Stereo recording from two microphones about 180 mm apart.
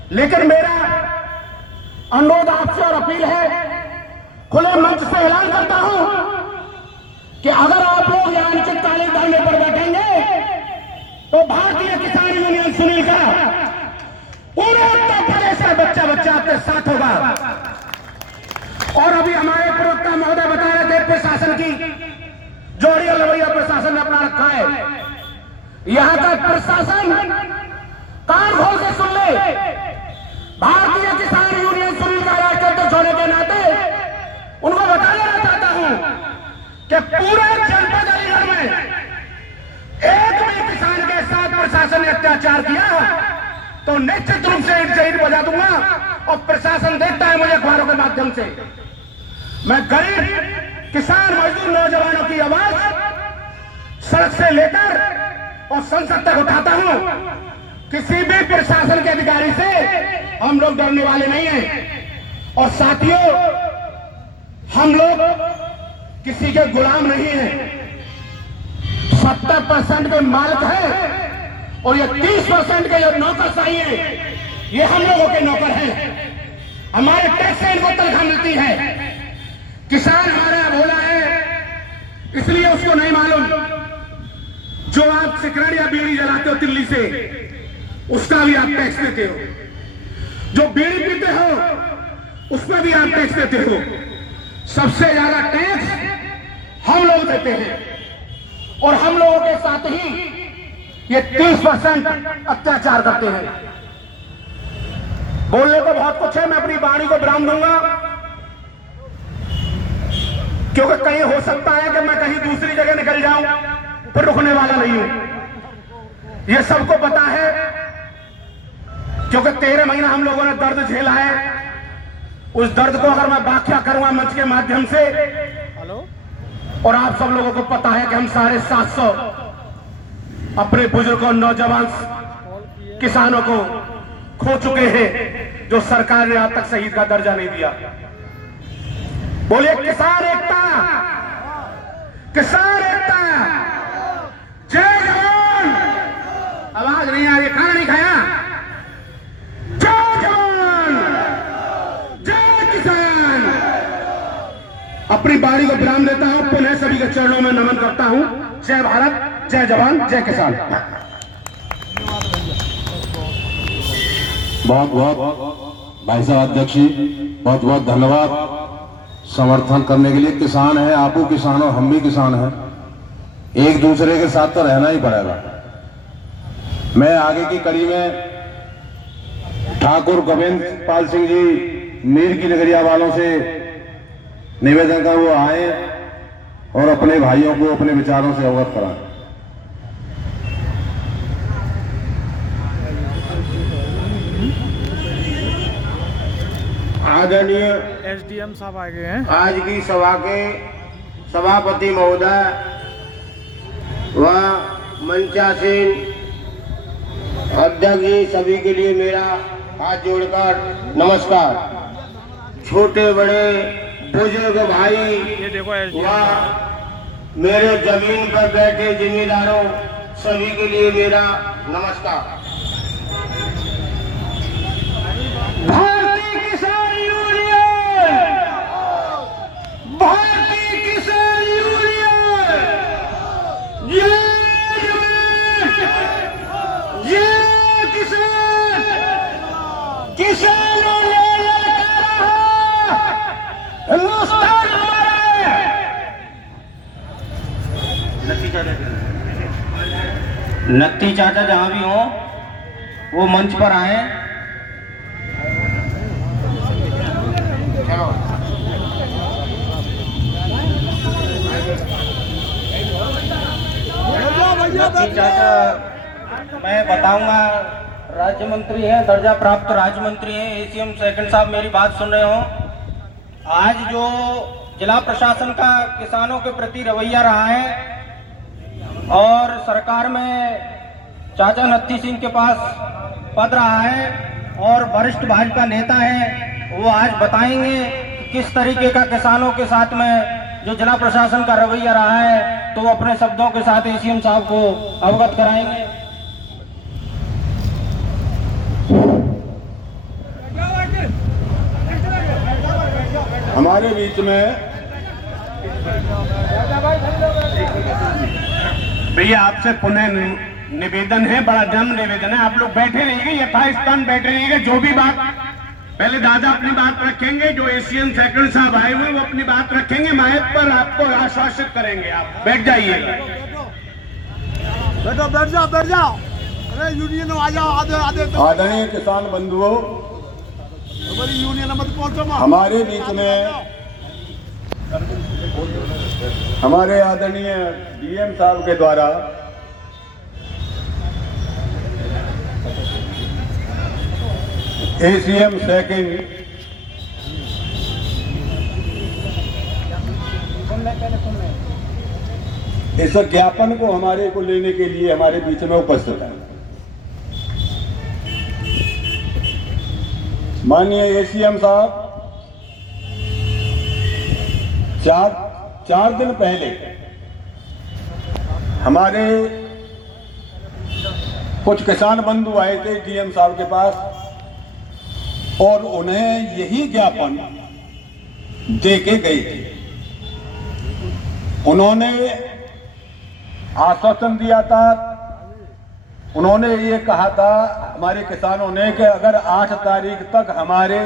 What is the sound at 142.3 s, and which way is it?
A man's voice, 45° left (ahead or behind).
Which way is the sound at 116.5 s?
45° left (ahead or behind).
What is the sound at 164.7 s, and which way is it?
A man's voice, 35° left (ahead or behind).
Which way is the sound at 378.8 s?
40° left (ahead or behind).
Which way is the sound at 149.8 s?
90° left.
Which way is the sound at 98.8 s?
40° left (ahead or behind).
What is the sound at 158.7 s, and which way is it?
A woman's voice, 60° left (ahead or behind).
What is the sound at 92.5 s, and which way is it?
Speech, 90° left.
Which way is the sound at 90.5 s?
65° left (ahead or behind).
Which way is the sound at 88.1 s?
80° left.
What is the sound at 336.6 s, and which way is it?
A man's voice, 35° left (ahead or behind).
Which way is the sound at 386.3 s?
25° left (ahead or behind).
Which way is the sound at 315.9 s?
75° left (ahead or behind).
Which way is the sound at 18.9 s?
70° left (ahead or behind).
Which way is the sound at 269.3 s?
30° left (ahead or behind).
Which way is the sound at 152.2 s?
90° left.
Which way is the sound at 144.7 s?
80° left.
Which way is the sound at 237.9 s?
90° left.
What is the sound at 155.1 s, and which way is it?
A man's voice, 70° left (ahead or behind).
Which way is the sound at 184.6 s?
45° left (ahead or behind).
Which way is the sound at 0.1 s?
50° left (ahead or behind).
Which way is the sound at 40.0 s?
45° left (ahead or behind).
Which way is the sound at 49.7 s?
45° left (ahead or behind).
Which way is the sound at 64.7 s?
50° left (ahead or behind).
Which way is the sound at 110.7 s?
45° left (ahead or behind).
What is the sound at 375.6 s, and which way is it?
A man's voice, 30° left (ahead or behind).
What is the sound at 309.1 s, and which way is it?
A man's voice, 45° left (ahead or behind).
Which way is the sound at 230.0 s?
55° left (ahead or behind).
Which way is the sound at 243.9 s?
20° left (ahead or behind).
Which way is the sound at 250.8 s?
45° left (ahead or behind).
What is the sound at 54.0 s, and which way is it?
A man's voice, 45° left (ahead or behind).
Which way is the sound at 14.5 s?
40° left (ahead or behind).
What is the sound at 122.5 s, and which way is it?
A man's voice, 40° left (ahead or behind).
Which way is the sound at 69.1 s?
35° left (ahead or behind).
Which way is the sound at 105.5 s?
40° left (ahead or behind).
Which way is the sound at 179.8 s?
35° left (ahead or behind).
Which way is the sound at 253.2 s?
50° left (ahead or behind).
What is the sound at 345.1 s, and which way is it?
A man's voice, 35° left (ahead or behind).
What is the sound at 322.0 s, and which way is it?
A man's voice, 65° left (ahead or behind).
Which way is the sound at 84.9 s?
90° left.